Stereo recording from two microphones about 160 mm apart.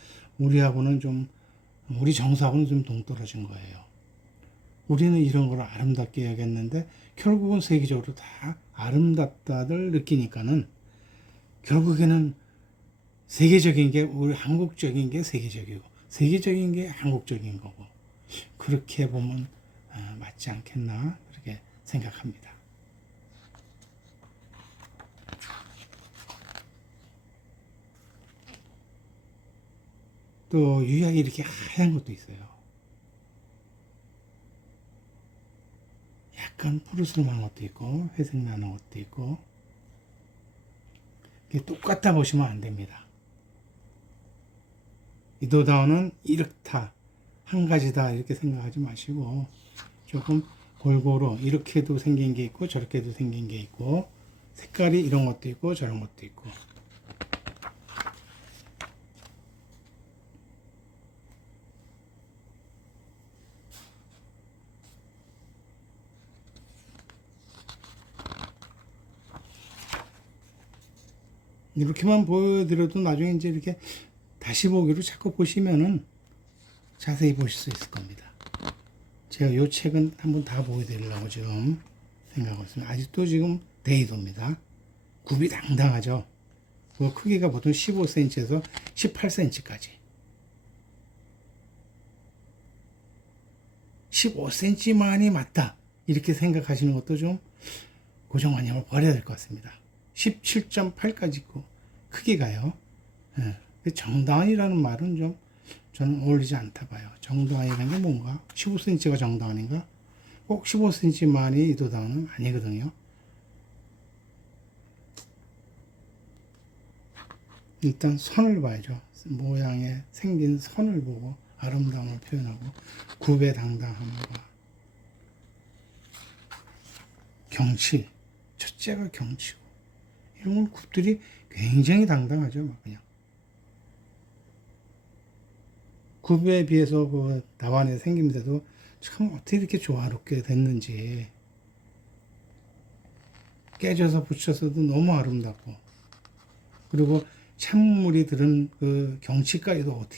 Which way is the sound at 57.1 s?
15° right (ahead or behind).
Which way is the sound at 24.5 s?
25° right (ahead or behind).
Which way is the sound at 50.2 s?
25° right (ahead or behind).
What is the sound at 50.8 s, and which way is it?
Speech, 50° right (ahead or behind).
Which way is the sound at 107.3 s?
65° right (ahead or behind).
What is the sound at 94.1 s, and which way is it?
Speech, 65° right (ahead or behind).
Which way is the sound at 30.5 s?
50° right (ahead or behind).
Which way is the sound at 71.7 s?
50° right (ahead or behind).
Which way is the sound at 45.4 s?
50° right (ahead or behind).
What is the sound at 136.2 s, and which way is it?
Speech, 60° right (ahead or behind).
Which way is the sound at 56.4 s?
20° right (ahead or behind).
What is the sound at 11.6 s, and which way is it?
Speech, 55° right (ahead or behind).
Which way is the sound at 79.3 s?
65° right (ahead or behind).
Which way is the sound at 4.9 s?
50° right (ahead or behind).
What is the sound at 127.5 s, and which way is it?
A man's voice, 75° right (ahead or behind).